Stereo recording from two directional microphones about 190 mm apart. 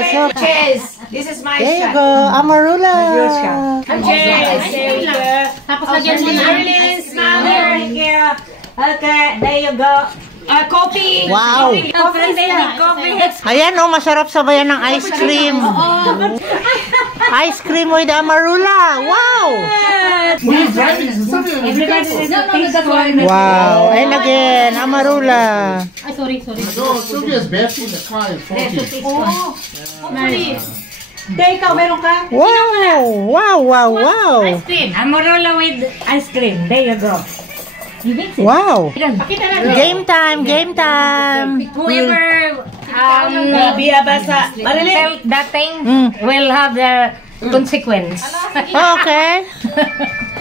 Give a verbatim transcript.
Cheers! This is my There you go, Amarula! Cheers! There you go! Tapos lagyan mo na Marilyn's mother! Okay, there you go! Uh, coffee! Wow! Coffee! Coffee! Ayan o, oh, masarap sabayan ng ice cream! Ice cream with Amarula! Wow! Wow! And again, Amarula! Ay, sorry, sorry. No, Sylvia's best in the car is forty. Oh! Hopefully! Day ka, meron ka? Wow! Wow, wow, wow! Ice cream! Amarula with ice cream. There you go. Wow! Game time! Game time! Whoever um, felt that thing mm. will have the consequence. Okay.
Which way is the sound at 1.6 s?
20° right (ahead or behind).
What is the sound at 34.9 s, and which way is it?
Speech, 50° right (ahead or behind).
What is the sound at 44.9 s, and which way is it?
Speech, 10° right (ahead or behind).